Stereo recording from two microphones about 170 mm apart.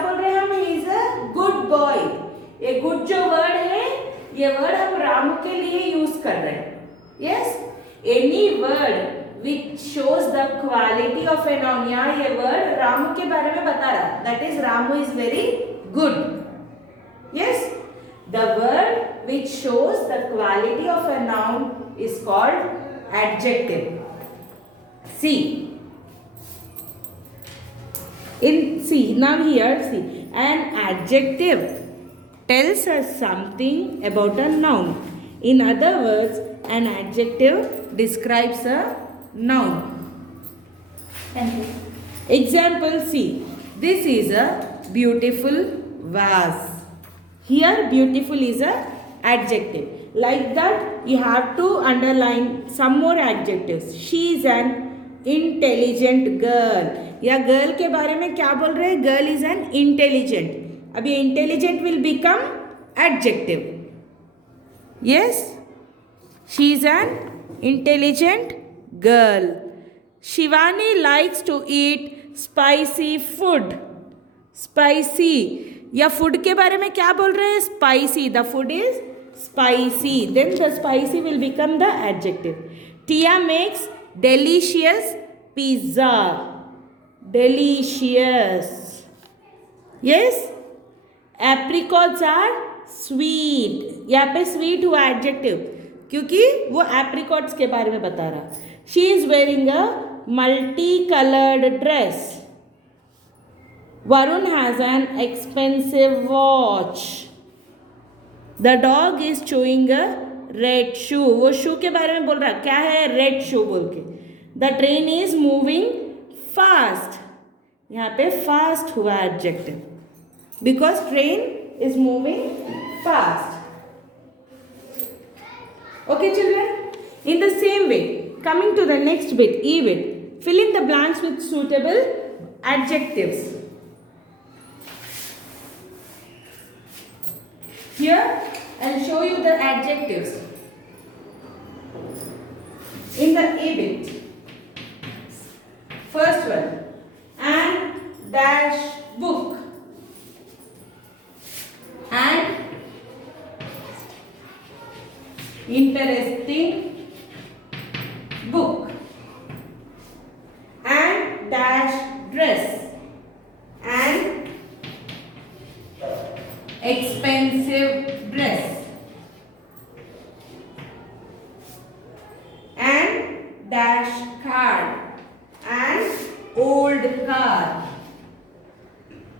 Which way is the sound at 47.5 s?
25° right (ahead or behind).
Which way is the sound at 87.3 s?
45° right (ahead or behind).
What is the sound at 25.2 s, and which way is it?
A woman's voice, 15° right (ahead or behind).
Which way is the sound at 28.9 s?
30° right (ahead or behind).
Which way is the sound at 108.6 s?
50° right (ahead or behind).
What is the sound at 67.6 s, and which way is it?
A woman's voice, 75° right (ahead or behind).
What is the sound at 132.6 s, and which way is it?
A woman's voice, 5° right (ahead or behind).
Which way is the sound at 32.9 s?
45° right (ahead or behind).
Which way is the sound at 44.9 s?
55° right (ahead or behind).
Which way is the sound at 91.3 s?
35° right (ahead or behind).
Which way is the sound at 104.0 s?
30° right (ahead or behind).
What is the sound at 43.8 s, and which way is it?
A woman's voice, 55° right (ahead or behind).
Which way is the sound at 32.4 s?
70° right (ahead or behind).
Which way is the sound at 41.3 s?
40° right (ahead or behind).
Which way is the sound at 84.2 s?
65° right (ahead or behind).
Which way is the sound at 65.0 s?
75° right (ahead or behind).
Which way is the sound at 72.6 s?
55° right (ahead or behind).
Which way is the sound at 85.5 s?
50° right (ahead or behind).